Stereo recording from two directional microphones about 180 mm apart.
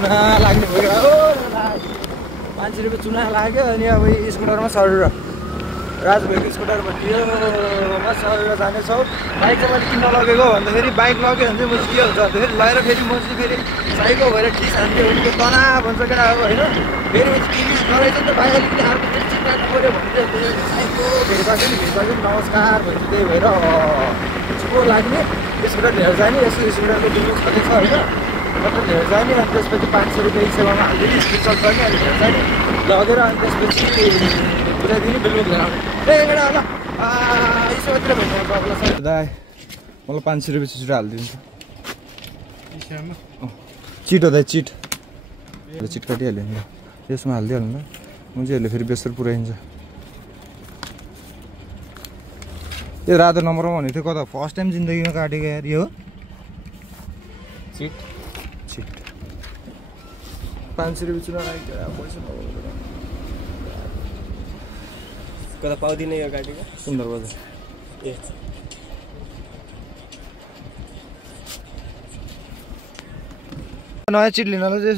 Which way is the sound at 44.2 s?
25° right (ahead or behind).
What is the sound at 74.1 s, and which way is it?
Speech, 15° right (ahead or behind).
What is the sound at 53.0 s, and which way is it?
Speech, 15° right (ahead or behind).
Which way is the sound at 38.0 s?
Centre (ahead or behind).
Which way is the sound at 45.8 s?
20° right (ahead or behind).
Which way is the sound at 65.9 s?
50° right (ahead or behind).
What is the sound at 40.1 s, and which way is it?
Speech, 40° right (ahead or behind).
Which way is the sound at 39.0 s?
20° right (ahead or behind).